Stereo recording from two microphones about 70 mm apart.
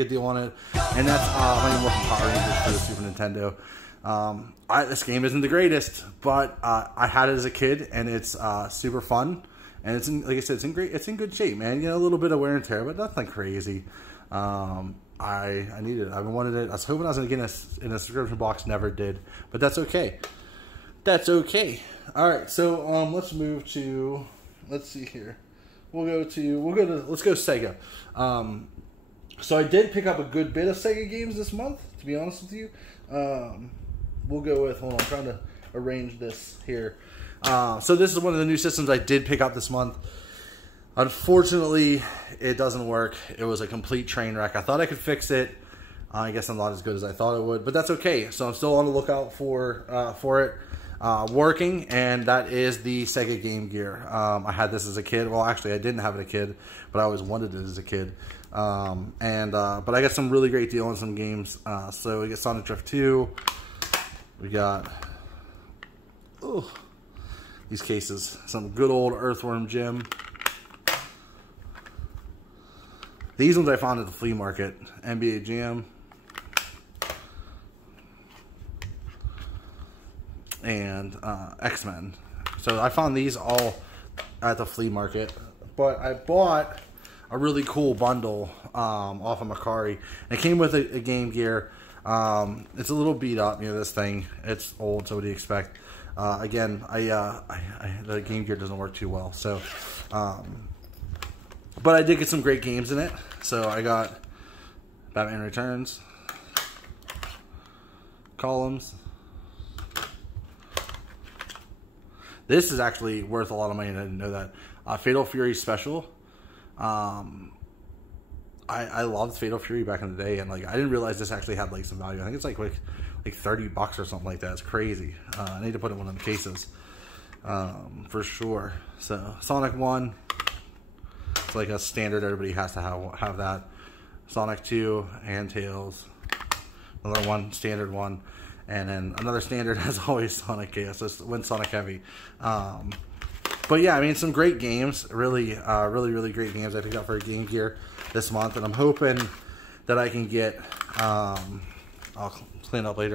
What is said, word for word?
deal on it, and that's uh, Mighty Morphin Power Rangers for the Super Nintendo. Um, I, this game isn't the greatest, but uh, I had it as a kid, and it's uh, super fun, and it's in, like I said, it's in great, it's in good shape, man. You know, a little bit of wear and tear, but nothing crazy. Um, I I needed it. I wanted it. I was hoping I was gonna get in a, in a subscription box, never did, but that's okay. That's okay. All right, so um, let's move to. Let's see here. We'll go to. We'll go to. Let's go Sega. Um, so I did pick up a good bit of Sega games this month. To be honest with you, um, we'll go with. Hold on, I'm trying to arrange this here. Uh, so this is one of the new systems I did pick up this month. Unfortunately, it doesn't work. It was a complete train wreck. I thought I could fix it. Uh, I guess I'm not as good as I thought it would, but that's okay. So I'm still on the lookout for uh, for it. Uh, working, and that is the Sega Game Gear. Um, I had this as a kid. Well, actually, I didn't have it as a kid, but I always wanted it as a kid. Um, and uh, but I got some really great deals on some games. Uh, so we got Sonic Drift two. We got oh, these cases. Some good old Earthworm Jim. These ones I found at the flea market. N B A Jam. And uh, X-Men. So I found these all at the flea market, but I bought a really cool bundle um, off of Macari. It came with a, a Game Gear. Um, it's a little beat up, you know, this thing. It's old, so what do you expect? Uh, again, I, uh, I, I the Game Gear doesn't work too well, so um, but I did get some great games in it. So I got Batman Returns, Columns. This is actually worth a lot of money, and I didn't know that. Uh, Fatal Fury Special. Um, I, I loved Fatal Fury back in the day, and like I didn't realize this actually had like some value. I think it's like like, like thirty bucks or something like that. It's crazy. Uh, I need to put it in one of the cases um, for sure. So Sonic one. It's like a standard. Everybody has to have have that. Sonic two and Tails. Another one, standard one. And then another standard, as always, Sonic Chaos. So went Sonic Heavy. Um, but yeah, I mean, some great games. Really, uh, really, really great games I picked up for a Game Gear this month. And I'm hoping that I can get, um, I'll clean up later.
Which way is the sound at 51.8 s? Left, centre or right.
Right.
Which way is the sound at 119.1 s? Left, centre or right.
Centre.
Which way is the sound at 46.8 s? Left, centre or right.
Right.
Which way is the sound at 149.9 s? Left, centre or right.
Right.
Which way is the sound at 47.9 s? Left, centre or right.
Right.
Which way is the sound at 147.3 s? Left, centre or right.
Right.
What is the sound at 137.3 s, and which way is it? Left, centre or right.
Speech, centre.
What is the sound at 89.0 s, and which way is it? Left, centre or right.
Speech, centre.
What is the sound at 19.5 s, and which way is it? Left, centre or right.
Speech, right.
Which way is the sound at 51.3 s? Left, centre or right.
Centre.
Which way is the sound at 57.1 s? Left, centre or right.
Right.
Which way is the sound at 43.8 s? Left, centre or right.
Centre.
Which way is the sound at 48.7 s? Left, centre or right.
Right.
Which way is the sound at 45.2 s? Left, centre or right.
Right.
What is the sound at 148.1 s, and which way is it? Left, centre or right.
Speech, right.